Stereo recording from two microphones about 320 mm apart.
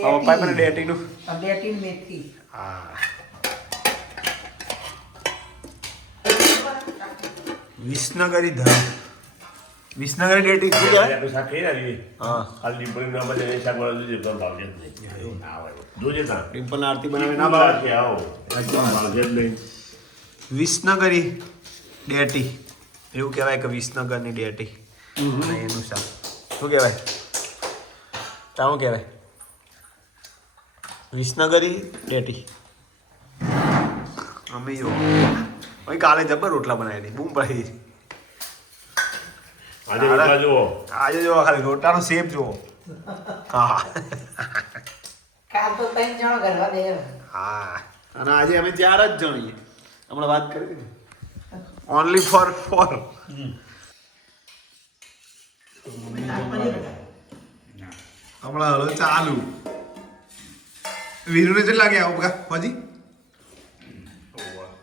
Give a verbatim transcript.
પપ્પા મને ડેટીનું ડેટીન મેથી હા વિસનગરી ધામ વિસનગરી ડેટી શું જાય તો શાક ખાઈ રહી હા હાલ ડિમ્પલ ના બને શાક બનાવી દેજો તો ભાવ જ નહીં ના આવે જોજે તા ડિમ્પલ આરતી બનાવે ના ભાવ કે આવો ભાવ જ નહીં વિસનગરી ડેટી એવું કહેવાય કે વિસનગરની ડેટી અને એનું શાક શું કહેવાય શું કહેવાય વિસનગરી ડેટી અમે જો ભાઈ કાલે જબર રોટલા બનાવી દે બૂમ પડી દીધી આજે રોટલા જુઓ આજે જુઓ ખાલી રોટલાનો શેપ જુઓ હા કાલ તો ત્રણ જણ કરવા દે હા અને આજે અમે ચાર જ જણીએ હમણાં વાત કરી ને ઓનલી ફોર ફોર હમણાં હલો ચાલુ વીરુને કેટલા લાગે આવું કા હજી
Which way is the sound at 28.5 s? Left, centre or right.
Centre.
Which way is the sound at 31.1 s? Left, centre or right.
Centre.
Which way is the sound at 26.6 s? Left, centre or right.
Centre.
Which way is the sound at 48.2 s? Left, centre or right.
Right.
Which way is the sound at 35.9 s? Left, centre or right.
Centre.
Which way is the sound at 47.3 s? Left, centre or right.
Centre.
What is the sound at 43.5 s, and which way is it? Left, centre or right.
Speech, centre.